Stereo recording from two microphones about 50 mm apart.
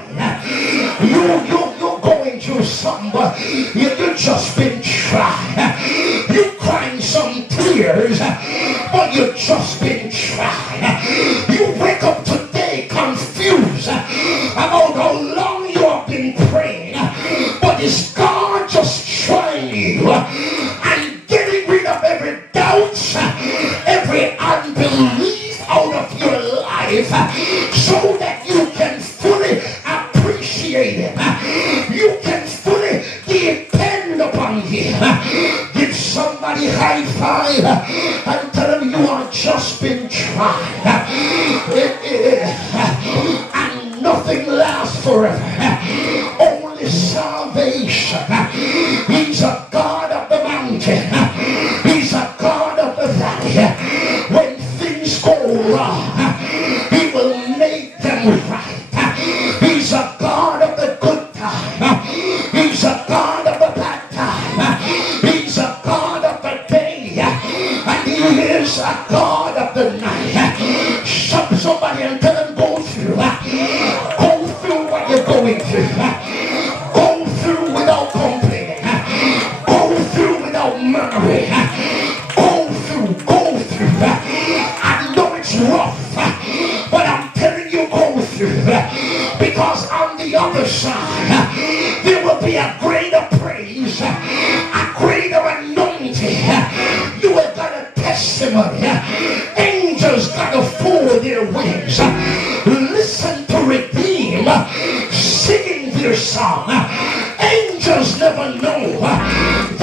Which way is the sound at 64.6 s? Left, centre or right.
Centre.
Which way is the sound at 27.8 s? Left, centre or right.
Centre.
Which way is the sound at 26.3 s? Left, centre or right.
Centre.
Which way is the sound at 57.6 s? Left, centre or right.
Centre.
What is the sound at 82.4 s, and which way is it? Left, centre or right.
Cough, centre.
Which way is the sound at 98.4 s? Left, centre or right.
Centre.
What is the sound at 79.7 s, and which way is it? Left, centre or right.
Music, centre.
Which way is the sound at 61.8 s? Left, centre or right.
Centre.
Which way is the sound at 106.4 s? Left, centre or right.
Centre.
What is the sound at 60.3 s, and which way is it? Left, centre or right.
Music, centre.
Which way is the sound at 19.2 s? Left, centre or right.
Centre.